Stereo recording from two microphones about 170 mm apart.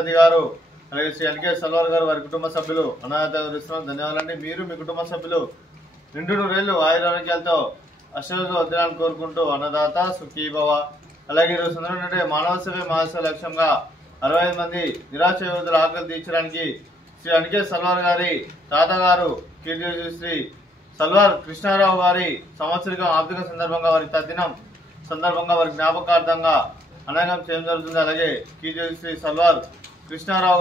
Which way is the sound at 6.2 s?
15° left (ahead or behind).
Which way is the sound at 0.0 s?
20° left (ahead or behind).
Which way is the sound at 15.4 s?
10° left (ahead or behind).